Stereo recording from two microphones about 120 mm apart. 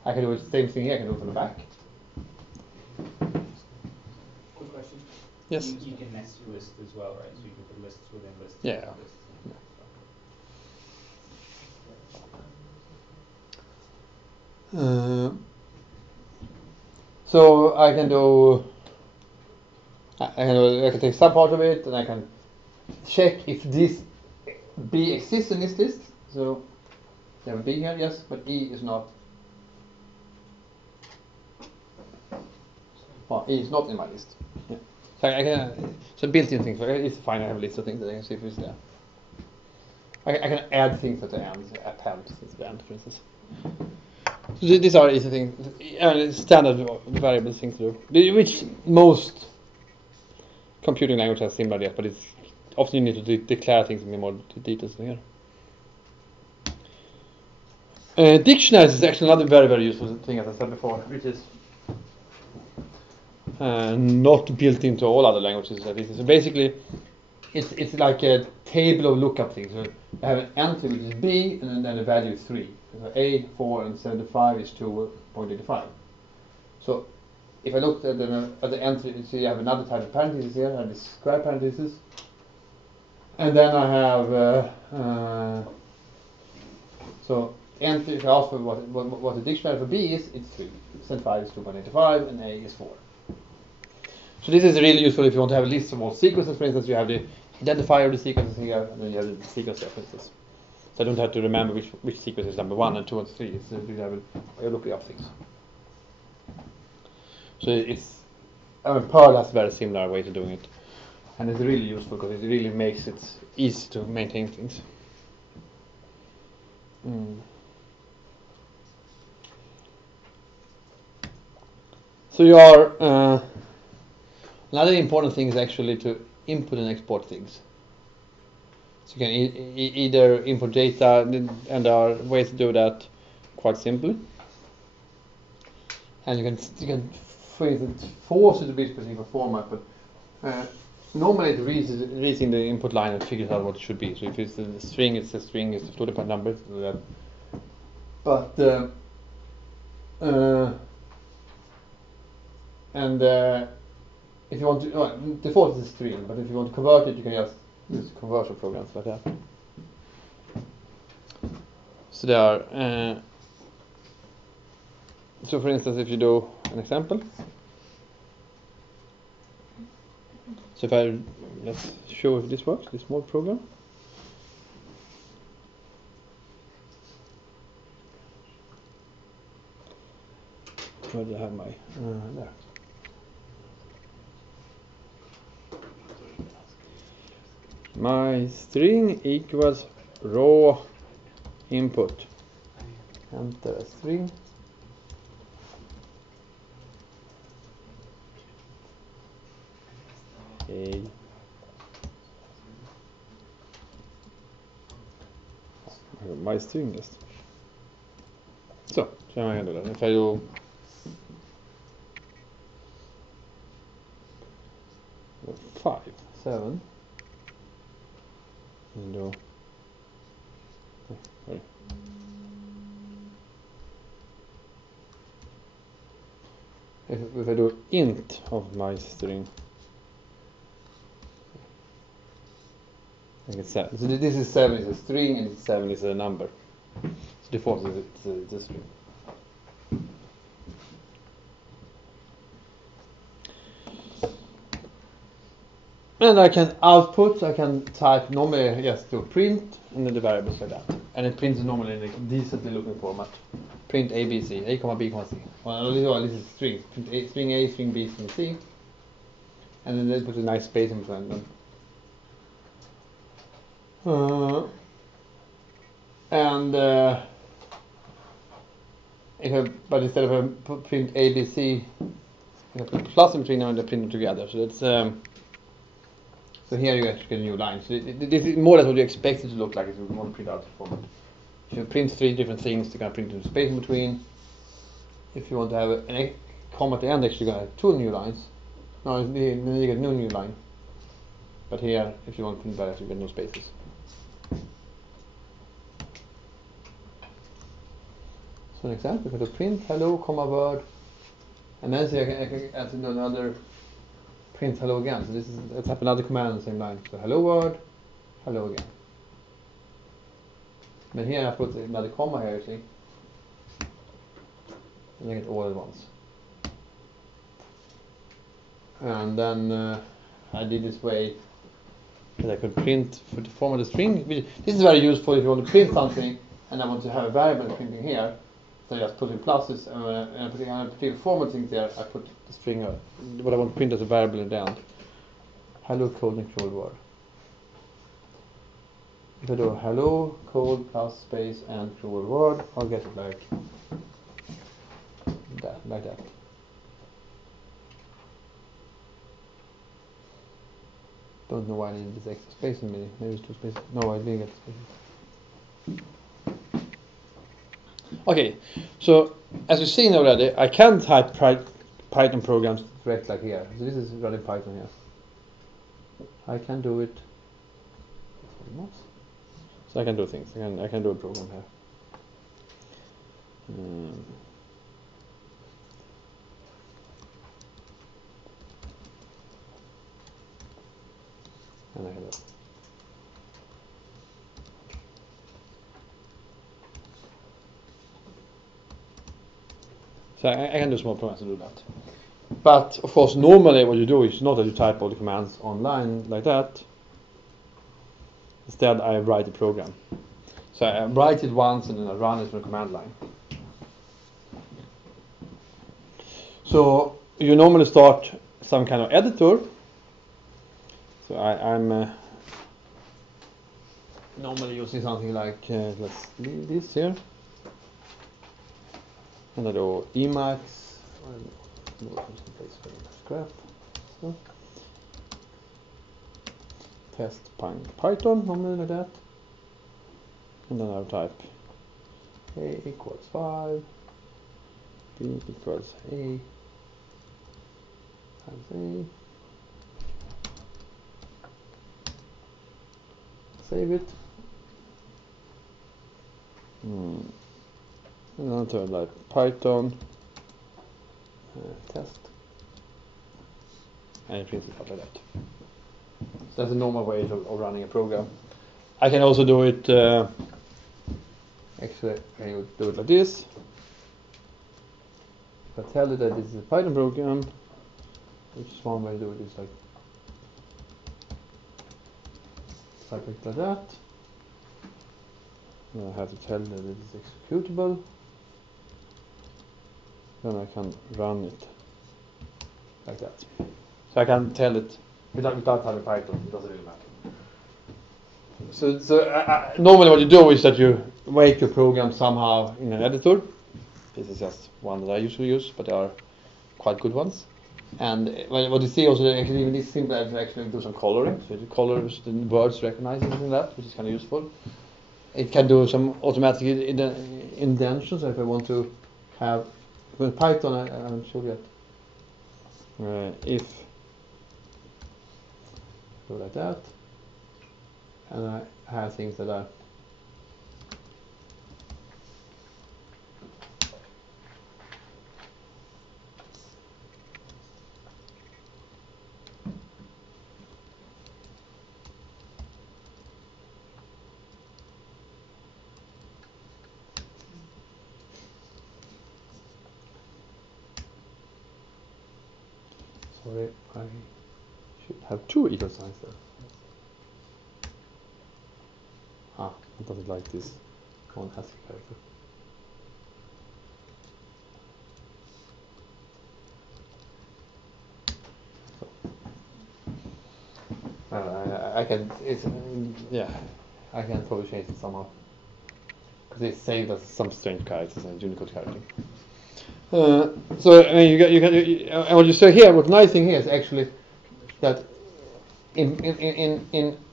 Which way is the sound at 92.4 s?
25° right (ahead or behind).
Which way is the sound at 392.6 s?
10° left (ahead or behind).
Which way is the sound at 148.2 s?
25° right (ahead or behind).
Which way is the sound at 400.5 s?
10° right (ahead or behind).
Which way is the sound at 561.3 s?
20° left (ahead or behind).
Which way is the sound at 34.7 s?
10° right (ahead or behind).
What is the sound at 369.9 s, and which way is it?
Speech, 15° right (ahead or behind).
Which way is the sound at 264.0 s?
15° right (ahead or behind).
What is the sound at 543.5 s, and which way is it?
Speech, 30° right (ahead or behind).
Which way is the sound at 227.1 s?
20° right (ahead or behind).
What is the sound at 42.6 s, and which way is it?
Speech, 15° right (ahead or behind).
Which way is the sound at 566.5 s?
20° right (ahead or behind).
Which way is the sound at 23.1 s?
20° right (ahead or behind).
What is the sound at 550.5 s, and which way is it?
Speech, 25° right (ahead or behind).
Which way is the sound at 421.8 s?
40° right (ahead or behind).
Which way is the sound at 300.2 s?
15° right (ahead or behind).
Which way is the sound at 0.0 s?
10° right (ahead or behind).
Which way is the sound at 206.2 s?
20° right (ahead or behind).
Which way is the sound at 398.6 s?
20° right (ahead or behind).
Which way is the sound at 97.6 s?
Centre (ahead or behind).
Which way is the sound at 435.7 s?
20° right (ahead or behind).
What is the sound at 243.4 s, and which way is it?
Tick, 15° right (ahead or behind).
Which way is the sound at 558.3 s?
45° right (ahead or behind).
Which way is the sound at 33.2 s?
30° right (ahead or behind).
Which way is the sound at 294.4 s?
35° right (ahead or behind).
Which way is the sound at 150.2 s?
15° right (ahead or behind).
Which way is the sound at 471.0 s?
40° right (ahead or behind).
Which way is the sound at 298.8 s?
15° right (ahead or behind).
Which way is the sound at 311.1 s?
15° right (ahead or behind).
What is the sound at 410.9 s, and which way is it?
Speech, 15° right (ahead or behind).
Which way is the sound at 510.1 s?
35° right (ahead or behind).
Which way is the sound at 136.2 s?
5° right (ahead or behind).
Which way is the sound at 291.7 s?
10° right (ahead or behind).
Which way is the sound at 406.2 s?
15° right (ahead or behind).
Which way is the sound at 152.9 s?
20° right (ahead or behind).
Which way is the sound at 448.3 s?
20° right (ahead or behind).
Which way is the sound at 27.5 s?
25° right (ahead or behind).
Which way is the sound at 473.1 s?
30° right (ahead or behind).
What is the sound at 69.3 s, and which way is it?
Speech, 15° right (ahead or behind).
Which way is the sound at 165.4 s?
15° right (ahead or behind).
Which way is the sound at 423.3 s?
25° right (ahead or behind).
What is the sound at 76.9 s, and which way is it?
Speech, 25° right (ahead or behind).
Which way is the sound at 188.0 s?
20° right (ahead or behind).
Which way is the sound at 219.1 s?
10° right (ahead or behind).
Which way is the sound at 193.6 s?
35° right (ahead or behind).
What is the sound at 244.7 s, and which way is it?
Finger snapping, 35° right (ahead or behind).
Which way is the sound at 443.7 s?
15° right (ahead or behind).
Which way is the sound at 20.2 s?
5° right (ahead or behind).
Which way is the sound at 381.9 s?
20° right (ahead or behind).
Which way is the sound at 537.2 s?
40° right (ahead or behind).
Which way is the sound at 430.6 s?
20° right (ahead or behind).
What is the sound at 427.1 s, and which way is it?
Speech, 20° right (ahead or behind).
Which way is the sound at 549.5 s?
20° right (ahead or behind).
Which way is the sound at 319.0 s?
15° right (ahead or behind).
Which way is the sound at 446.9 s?
15° right (ahead or behind).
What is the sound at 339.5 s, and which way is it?
Speech, 15° right (ahead or behind).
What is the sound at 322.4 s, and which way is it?
Speech, 15° right (ahead or behind).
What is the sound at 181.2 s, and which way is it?
Speech, 15° right (ahead or behind).